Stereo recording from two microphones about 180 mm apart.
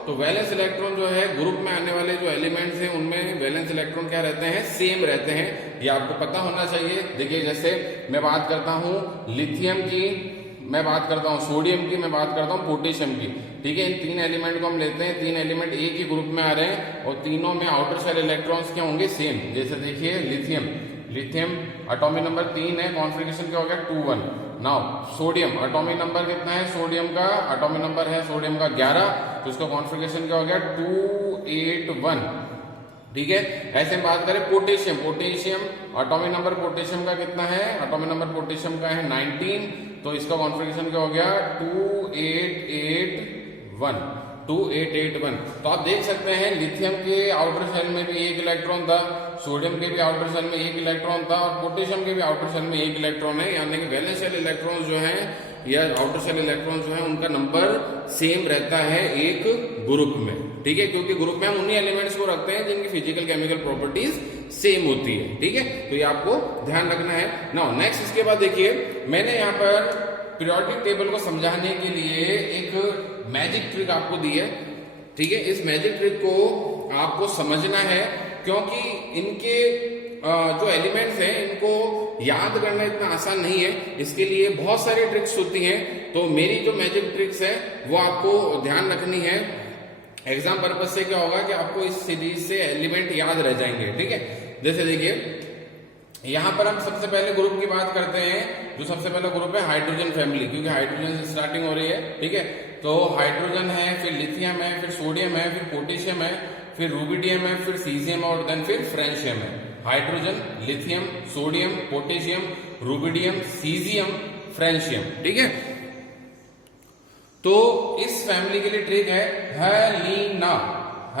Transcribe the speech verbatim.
तो valence electron जो है ग्रुप में आने वाले जो एलिमेंट्स हैं उनमें वैलेंस इलेक्ट्रॉन क्या रहते हैं, सेम रहते हैं, ये आपको पता होना चाहिए। देखिए जैसे मैं बात करता हूं लिथियम की, मैं बात करता हूं सोडियम की, मैं बात करता हूं पोटेशियम की, ठीक है। इन तीन एलिमेंट को हम लेते हैं, तीन एलिमेंट एक ही ग्रुप में आ रहे हैं और तीनों में आउटर शेल इलेक्ट्रॉन्स क्या होंगे, सेम। जैसे देखिए लिथियम, लिथियम एटॉमिक नंबर तीन है, कॉन्फिगरेशन क्या हो गया to one. Now sodium atomic number कितना है, सोडियम का एटॉमिक नंबर है सोडियम का ग्यारह, तो उसका कॉन्फिगरेशन क्या हो गया टू एट वन, ठीक है। ऐसे बात करें potassium, potassium atomic number potassium का कितना है, एटॉमिक नंबर पोटेशियम का है नाइनटीन, तो इसका कॉन्फिगरेशन क्या हो गया to eight eight one, to eight eight one. तो आप देख सकते हैं लिथियम के आउटर शेल में भी एक इलेक्ट्रॉन था, सोडियम के भी आउटर शेल में एक इलेक्ट्रॉन था और पोटेशियम के भी आउटर शेल में एक इलेक्ट्रॉन है, यानी कि वैलेंस शेल इलेक्ट्रॉन जो है या आउटर शेल इलेक्ट्रॉन जो है उनका नंबर सेम रहता है एक ग्रुप में, ठीक है, क्योंकि ग्रुप में हम उन्हीं एलिमेंट्स को रखते हैं जिनकी फिजिकल केमिकल प्रॉपर्टीज सेम होती है, ठीक है। तो ये आपको ध्यान रखना है। नाउ नेक्स्ट इसके बाद देखिए मैंने यहाँ पर पीरियोडिक टेबल को समझाने के लिए एक मैजिक ट्रिक आपको दी है, ठीक है। इस मैजिक ट्रिक को आपको समझना है क्योंकि इनके जो एलिमेंट्स हैं इनको याद करना इतना आसान नहीं है, इसके लिए बहुत सारी ट्रिक्स होती हैं। तो मेरी जो मैजिक ट्रिक्स है वो आपको ध्यान रखनी है। एग्जाम पर्पज से क्या होगा कि आपको इस सीरीज से एलिमेंट याद रह जाएंगे, ठीक है। जैसे देखिए यहां पर हम सबसे पहले ग्रुप की बात करते हैं, जो सबसे पहला ग्रुप है हाइड्रोजन फैमिली, क्योंकि हाइड्रोजन से स्टार्टिंग हो रही है, ठीक है। तो हाइड्रोजन है, फिर लिथियम है, फिर सोडियम है, फिर पोटेशियम है, फिर रूबिडियम है, फिर सीजियम और देन फिर फ्रेंशियम है। Hydrogen, lithium, sodium, potassium, rubidium, caesium, francium, ठीक है। तो इस फैमिली के लिए ट्रिक है हेलिना,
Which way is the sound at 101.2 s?
35° left (ahead or behind).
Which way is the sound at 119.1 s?
30° left (ahead or behind).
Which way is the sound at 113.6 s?
35° left (ahead or behind).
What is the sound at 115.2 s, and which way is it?
A man's voice, 55° left (ahead or behind).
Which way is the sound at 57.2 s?
50° left (ahead or behind).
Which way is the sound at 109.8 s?
35° left (ahead or behind).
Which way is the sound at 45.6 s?
40° left (ahead or behind).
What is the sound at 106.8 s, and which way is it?
A man's voice, 35° left (ahead or behind).